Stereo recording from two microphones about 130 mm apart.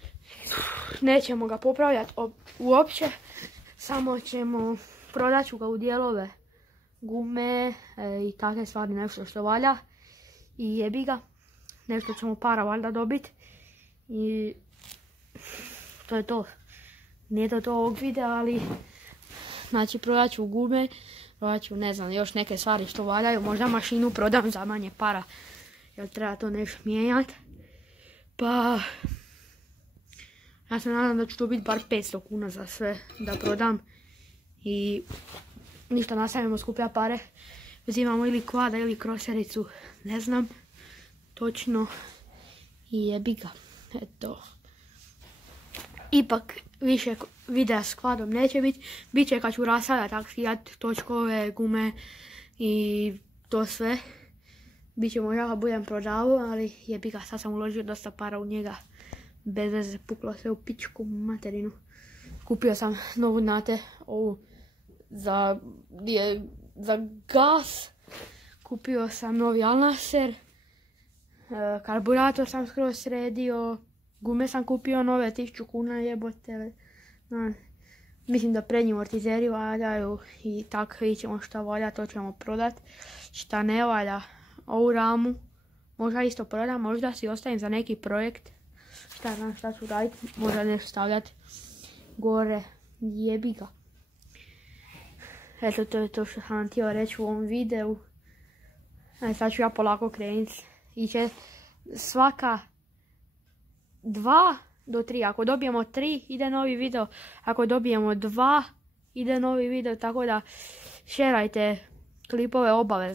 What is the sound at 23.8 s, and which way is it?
Speech, centre (ahead or behind).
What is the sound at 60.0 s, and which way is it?
Speech, 10° left (ahead or behind).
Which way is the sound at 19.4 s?
40° right (ahead or behind).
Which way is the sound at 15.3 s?
15° right (ahead or behind).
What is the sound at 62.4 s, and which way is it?
A woman's voice, 20° right (ahead or behind).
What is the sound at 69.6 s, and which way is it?
Speech, 50° right (ahead or behind).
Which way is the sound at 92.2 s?
25° right (ahead or behind).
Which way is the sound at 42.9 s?
45° right (ahead or behind).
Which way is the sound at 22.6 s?
45° right (ahead or behind).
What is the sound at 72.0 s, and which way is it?
Speech, 5° right (ahead or behind).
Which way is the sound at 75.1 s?
Centre (ahead or behind).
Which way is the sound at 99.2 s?
5° right (ahead or behind).